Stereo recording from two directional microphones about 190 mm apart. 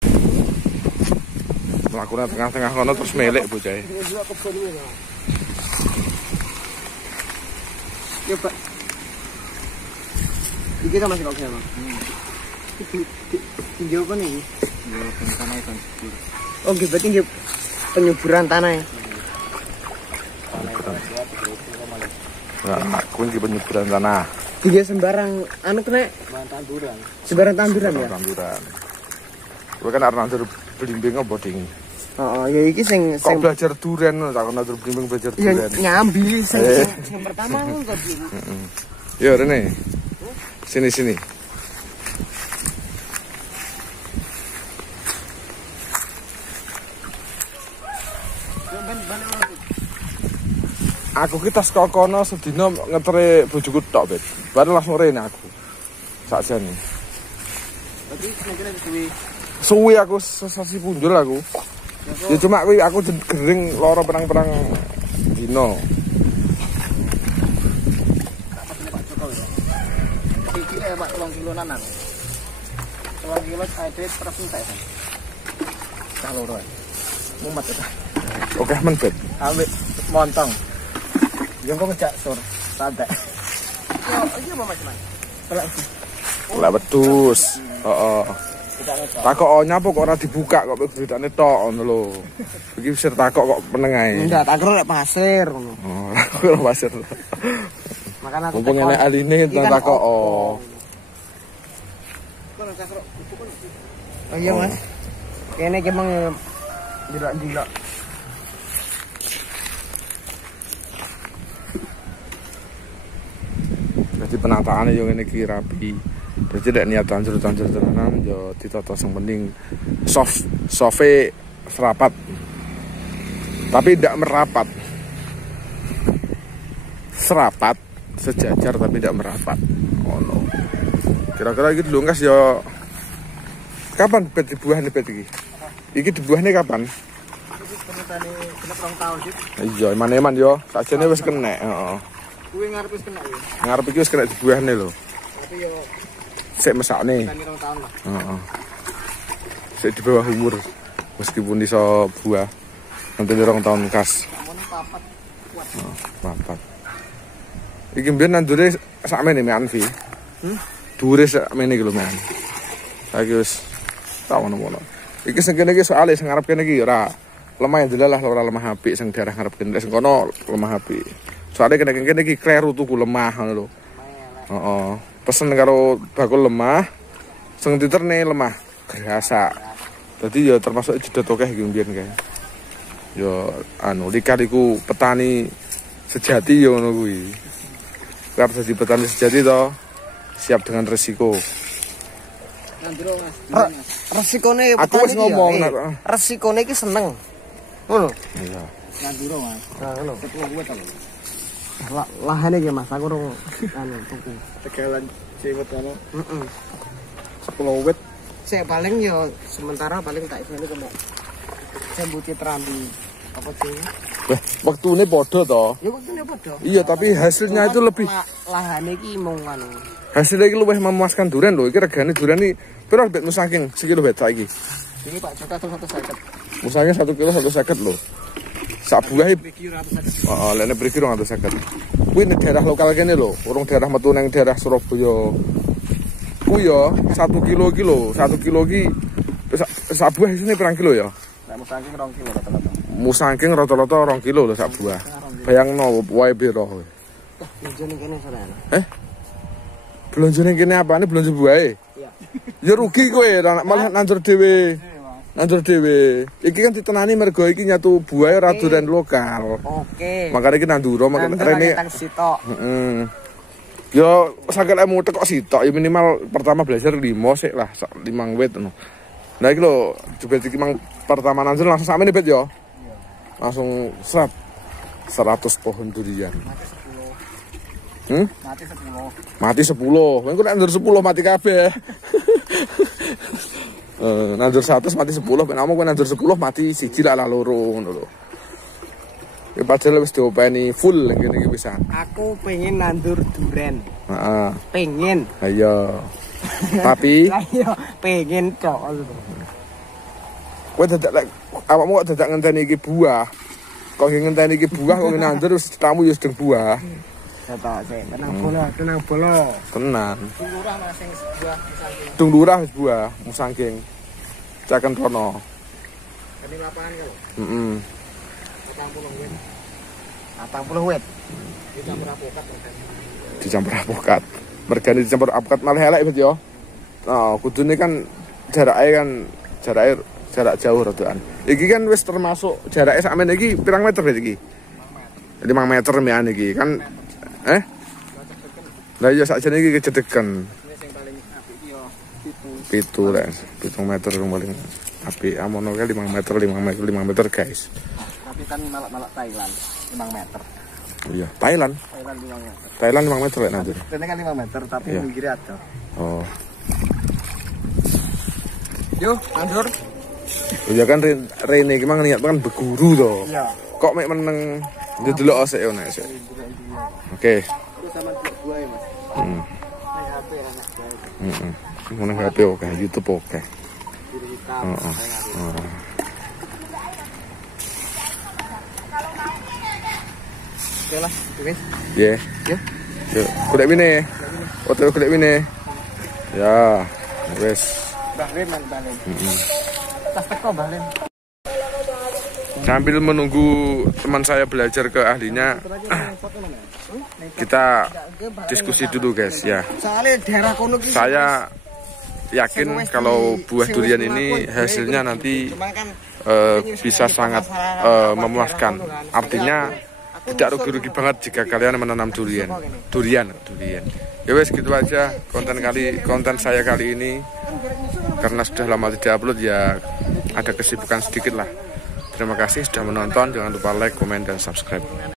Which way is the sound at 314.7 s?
15° left (ahead or behind).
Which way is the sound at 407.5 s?
30° left (ahead or behind).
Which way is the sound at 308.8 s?
60° right (ahead or behind).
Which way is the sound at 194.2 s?
45° right (ahead or behind).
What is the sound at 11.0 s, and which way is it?
Speech, centre (ahead or behind).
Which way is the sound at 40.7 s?
Centre (ahead or behind).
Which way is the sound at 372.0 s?
15° left (ahead or behind).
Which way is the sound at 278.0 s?
15° left (ahead or behind).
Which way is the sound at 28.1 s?
5° left (ahead or behind).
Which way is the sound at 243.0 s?
15° left (ahead or behind).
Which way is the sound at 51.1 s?
10° left (ahead or behind).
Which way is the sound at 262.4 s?
15° left (ahead or behind).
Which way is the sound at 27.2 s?
20° right (ahead or behind).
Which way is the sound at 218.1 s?
30° left (ahead or behind).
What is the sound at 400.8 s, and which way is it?
Speech, 10° left (ahead or behind).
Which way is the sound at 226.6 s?
25° left (ahead or behind).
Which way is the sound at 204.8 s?
50° left (ahead or behind).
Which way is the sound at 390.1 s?
10° right (ahead or behind).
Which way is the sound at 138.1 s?
Centre (ahead or behind).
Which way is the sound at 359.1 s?
35° right (ahead or behind).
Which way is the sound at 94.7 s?
40° left (ahead or behind).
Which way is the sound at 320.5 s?
5° right (ahead or behind).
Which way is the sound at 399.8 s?
70° left (ahead or behind).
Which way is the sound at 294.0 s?
15° left (ahead or behind).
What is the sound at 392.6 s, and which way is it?
Speech, 5° left (ahead or behind).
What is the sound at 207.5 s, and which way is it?
Speech, 10° left (ahead or behind).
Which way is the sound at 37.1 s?
35° right (ahead or behind).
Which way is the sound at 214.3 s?
20° left (ahead or behind).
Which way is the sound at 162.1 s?
45° left (ahead or behind).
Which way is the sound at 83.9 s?
10° left (ahead or behind).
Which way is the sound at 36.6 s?
10° left (ahead or behind).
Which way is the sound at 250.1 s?
20° left (ahead or behind).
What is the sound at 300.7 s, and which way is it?
A man's voice, 15° left (ahead or behind).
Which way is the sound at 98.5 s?
25° left (ahead or behind).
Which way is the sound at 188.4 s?
5° left (ahead or behind).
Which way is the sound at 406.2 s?
5° left (ahead or behind).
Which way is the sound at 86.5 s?
Centre (ahead or behind).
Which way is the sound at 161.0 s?
5° left (ahead or behind).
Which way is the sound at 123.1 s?
55° right (ahead or behind).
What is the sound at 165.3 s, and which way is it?
A man's voice, 15° left (ahead or behind).